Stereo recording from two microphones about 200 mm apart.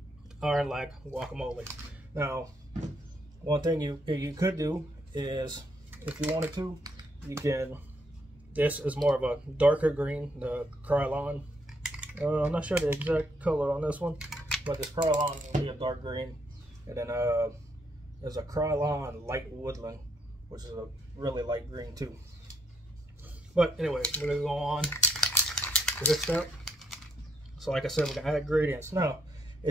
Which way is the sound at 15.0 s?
40° right (ahead or behind).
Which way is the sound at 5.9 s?
10° right (ahead or behind).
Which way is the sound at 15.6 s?
25° right (ahead or behind).